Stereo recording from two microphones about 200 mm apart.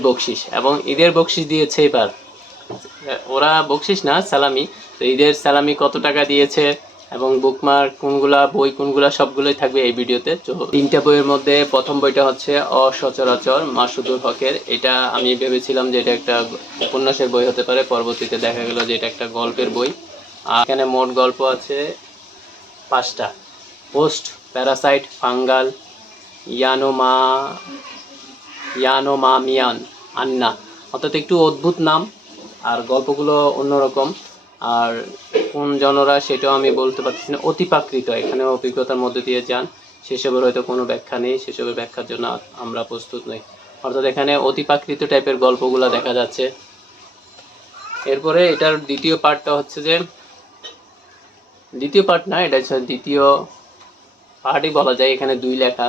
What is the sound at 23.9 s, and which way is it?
Speech, 5° left (ahead or behind).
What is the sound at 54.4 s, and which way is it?
Speech, 5° left (ahead or behind).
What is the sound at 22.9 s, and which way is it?
Speech, 5° right (ahead or behind).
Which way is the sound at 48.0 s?
5° right (ahead or behind).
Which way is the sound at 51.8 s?
5° left (ahead or behind).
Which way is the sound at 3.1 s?
5° left (ahead or behind).